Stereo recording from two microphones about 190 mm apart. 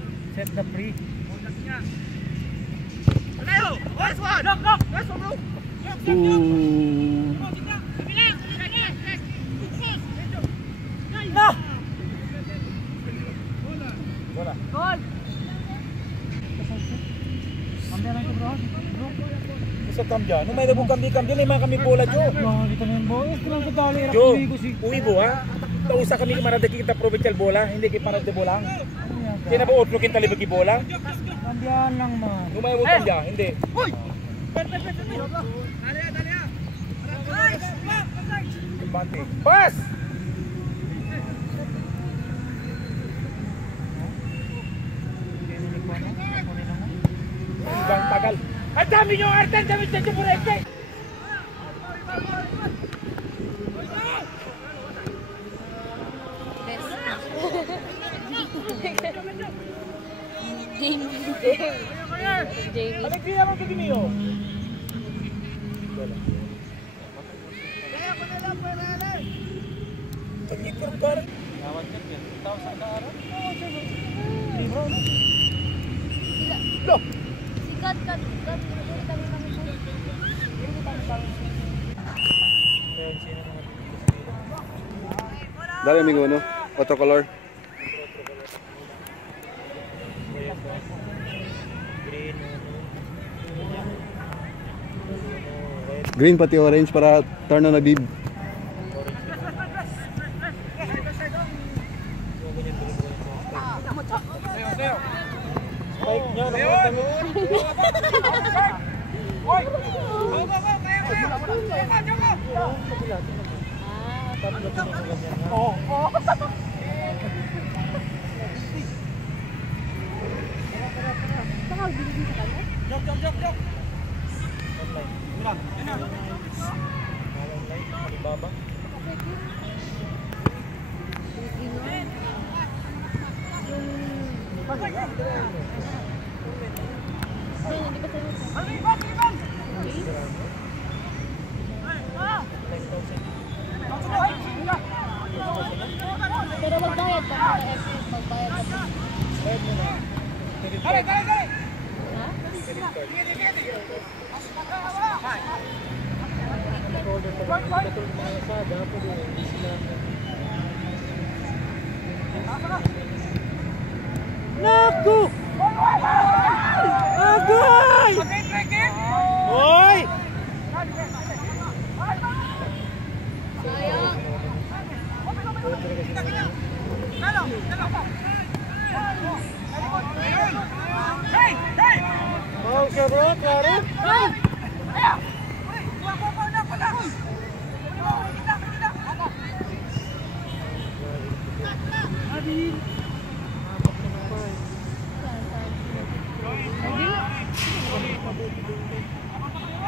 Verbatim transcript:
Set the free. Leo, nice one. Look, look, nice one, bro. No. Bola. Gol. Cambia lang ito, bro. Sa cambia. Nung may nabong cambia-cambia, may mga kami bola, Jo. Dito na yung bola. Ito lang sa tali. Jo, uwi bo, ha? Kausa kami marada kita provincial bola, hindi kita parang de bola. Kaya ba otro kita libagi bola? Cambian lang man. Nung may butang dyan, hindi. Uy! Pass! Ang tagal. Ang dami nyo, Artan! Dami dyan dyan muna ito! Jamie. Jamie. Alegría mo kini niyo. Kaya ko na lang para lang. Pagikot par. Nawat ka din. Taw sa kaara. Oo, sino? Libro no. Sila. Lo. Sikat kat kat dili kami kami. Dili kami kami. Dali amigo no. Auto color. Green pati orange para turn on a bib. Jok jok jok jok. Ulang. Alibaba. Pero magbayad ka sa F F, magbayad ka. Bayad mo na. Dali, dali, dali. Ha? Sige, sige, sige. Order pa rin katulad mga sada, pwede hindi sila naku! Agay! Hoy! Sayang! Dalo! Dalo! Hey! Hey! Mau siya bro, klaro? Ayaw! Abi.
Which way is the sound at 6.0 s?
30° left (ahead or behind).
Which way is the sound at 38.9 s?
45° left (ahead or behind).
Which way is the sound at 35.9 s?
55° left (ahead or behind).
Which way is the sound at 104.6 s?
40° left (ahead or behind).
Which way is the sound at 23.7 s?
40° left (ahead or behind).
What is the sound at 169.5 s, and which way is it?
Vehicle, 40° left (ahead or behind).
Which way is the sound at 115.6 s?
10° right (ahead or behind).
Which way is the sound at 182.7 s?
45° left (ahead or behind).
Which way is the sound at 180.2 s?
45° right (ahead or behind).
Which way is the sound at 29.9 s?
45° left (ahead or behind).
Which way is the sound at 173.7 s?
45° left (ahead or behind).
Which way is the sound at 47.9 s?
45° left (ahead or behind).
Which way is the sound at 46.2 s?
40° right (ahead or behind).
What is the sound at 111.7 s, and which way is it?
Speech, 55° left (ahead or behind).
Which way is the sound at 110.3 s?
55° left (ahead or behind).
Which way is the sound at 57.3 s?
20° left (ahead or behind).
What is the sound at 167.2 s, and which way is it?
Vehicle, 30° left (ahead or behind).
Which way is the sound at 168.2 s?
5° right (ahead or behind).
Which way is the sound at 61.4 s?
Centre (ahead or behind).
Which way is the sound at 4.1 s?
Centre (ahead or behind).